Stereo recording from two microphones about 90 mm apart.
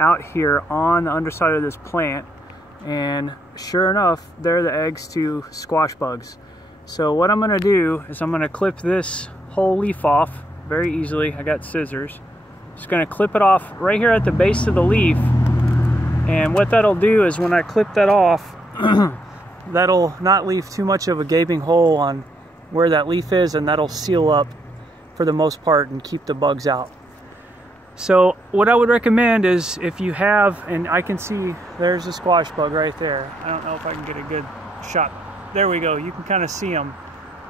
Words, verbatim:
out here on the underside of this plant, and sure enough, they're the eggs to squash bugs. So what I'm gonna do is I'm gonna clip this whole leaf off very easily. I got scissors. Just gonna clip it off right here at the base of the leaf, and what that'll do is when I clip that off, that'll not leave too much of a gaping hole on where that leaf is, and that'll seal up for the most part and keep the bugs out. So what I would recommend is if you have, and I can see there's a squash bug right there. I don't know if I can get a good shot. There we go. You can kind of see them.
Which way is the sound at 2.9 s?
50° left (ahead or behind).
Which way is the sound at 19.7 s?
35° right (ahead or behind).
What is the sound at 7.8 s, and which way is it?
Speech, 20° left (ahead or behind).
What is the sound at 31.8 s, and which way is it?
Speech, 50° right (ahead or behind).